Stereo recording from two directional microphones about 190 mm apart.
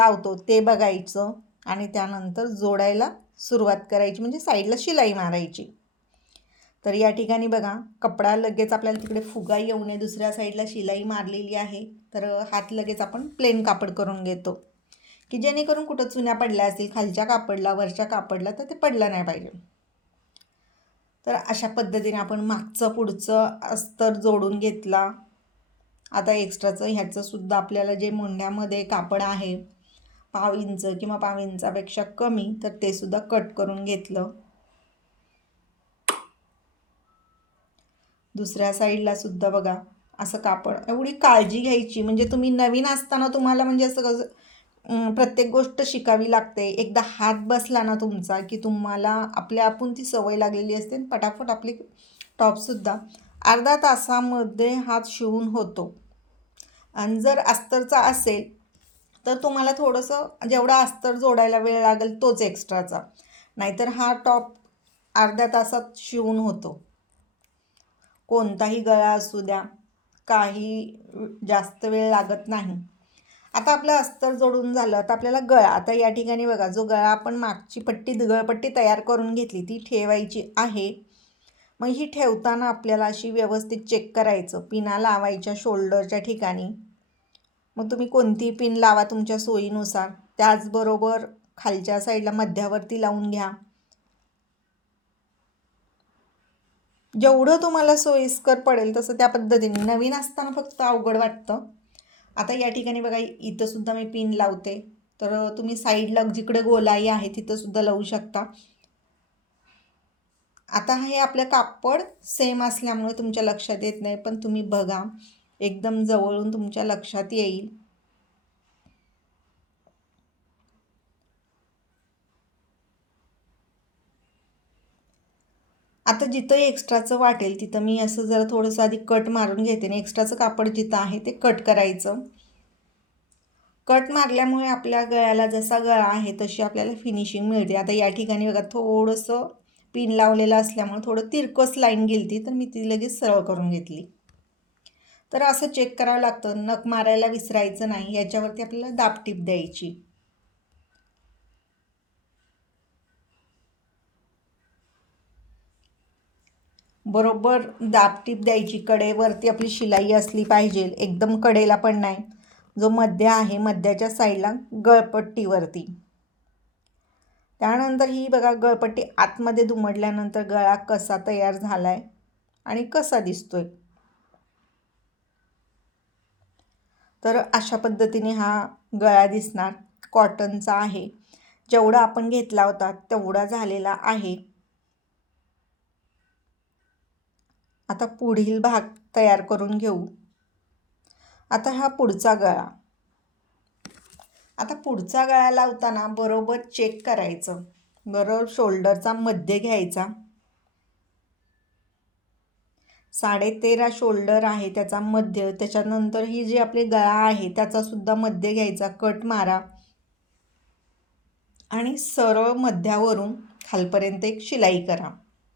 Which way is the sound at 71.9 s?
30° left (ahead or behind).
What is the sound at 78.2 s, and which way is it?
A woman's voice, 30° left (ahead or behind).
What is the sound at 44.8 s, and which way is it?
A woman's voice, 25° left (ahead or behind).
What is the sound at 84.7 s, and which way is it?
Speech, 25° left (ahead or behind).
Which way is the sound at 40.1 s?
35° left (ahead or behind).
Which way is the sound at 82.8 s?
90° left.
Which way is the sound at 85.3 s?
90° left.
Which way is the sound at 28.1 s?
40° left (ahead or behind).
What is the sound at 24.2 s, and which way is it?
A woman's voice, 35° left (ahead or behind).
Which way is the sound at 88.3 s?
90° left.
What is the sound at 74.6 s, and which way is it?
Speech, 25° left (ahead or behind).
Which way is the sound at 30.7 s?
35° left (ahead or behind).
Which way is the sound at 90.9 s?
90° left.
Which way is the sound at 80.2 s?
90° left.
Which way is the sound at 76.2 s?
25° left (ahead or behind).